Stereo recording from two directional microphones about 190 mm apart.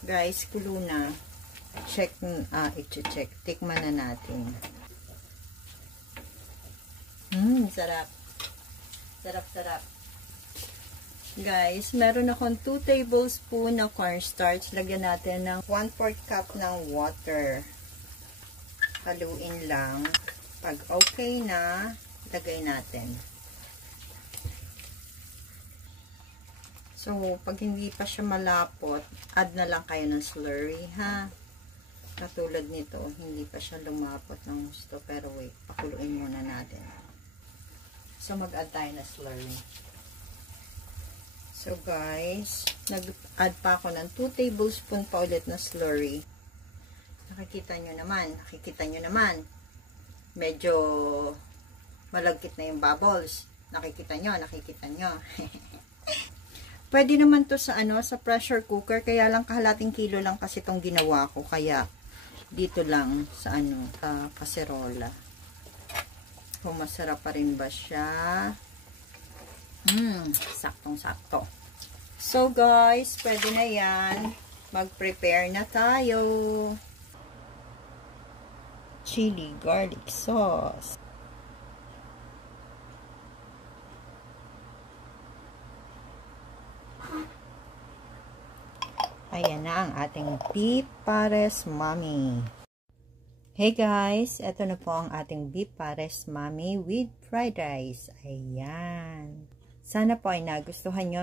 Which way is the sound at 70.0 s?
60° left (ahead or behind).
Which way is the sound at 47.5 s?
55° left (ahead or behind).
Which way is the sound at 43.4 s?
60° left (ahead or behind).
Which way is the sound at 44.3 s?
50° left (ahead or behind).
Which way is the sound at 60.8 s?
60° left (ahead or behind).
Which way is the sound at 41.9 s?
60° left (ahead or behind).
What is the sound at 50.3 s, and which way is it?
Speech, 60° left (ahead or behind).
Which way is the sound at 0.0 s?
60° left (ahead or behind).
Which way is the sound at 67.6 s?
60° left (ahead or behind).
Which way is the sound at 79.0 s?
35° left (ahead or behind).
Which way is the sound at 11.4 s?
60° left (ahead or behind).